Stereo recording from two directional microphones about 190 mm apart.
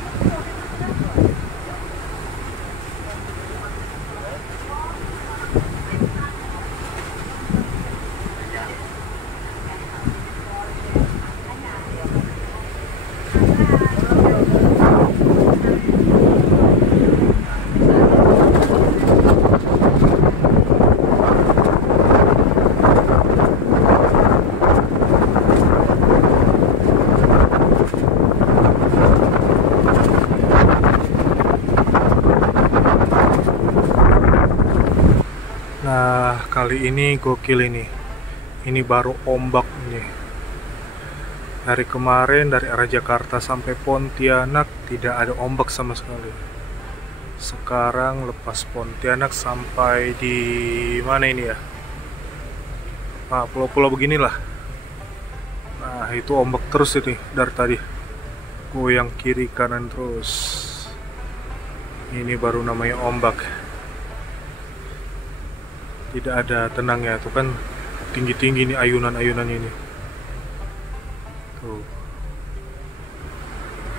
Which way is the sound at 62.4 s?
5° left (ahead or behind).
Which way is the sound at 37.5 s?
20° left (ahead or behind).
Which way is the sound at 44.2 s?
25° left (ahead or behind).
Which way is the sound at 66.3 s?
15° left (ahead or behind).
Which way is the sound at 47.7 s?
10° left (ahead or behind).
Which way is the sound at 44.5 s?
15° left (ahead or behind).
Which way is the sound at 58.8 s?
15° left (ahead or behind).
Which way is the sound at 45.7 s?
25° left (ahead or behind).